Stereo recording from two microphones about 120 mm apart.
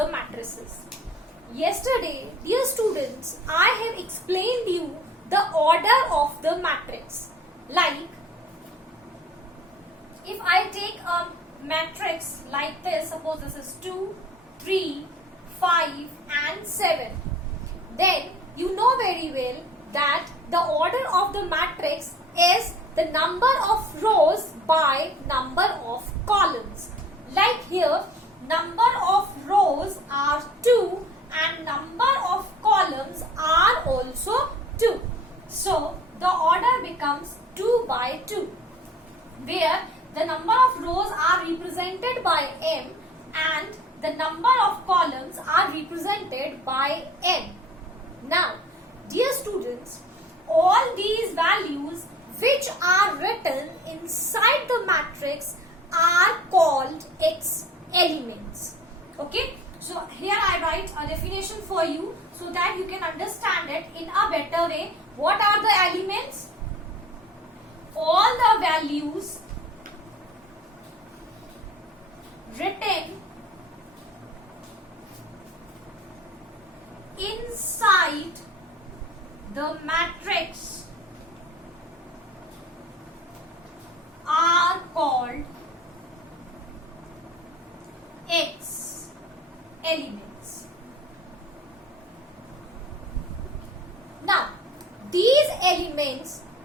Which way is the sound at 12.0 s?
15° right (ahead or behind).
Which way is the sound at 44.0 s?
15° right (ahead or behind).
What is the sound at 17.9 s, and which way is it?
A child's voice, 25° right (ahead or behind).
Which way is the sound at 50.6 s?
15° right (ahead or behind).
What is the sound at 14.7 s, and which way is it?
A woman's voice, 10° right (ahead or behind).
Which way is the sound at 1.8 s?
25° right (ahead or behind).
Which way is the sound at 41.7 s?
20° right (ahead or behind).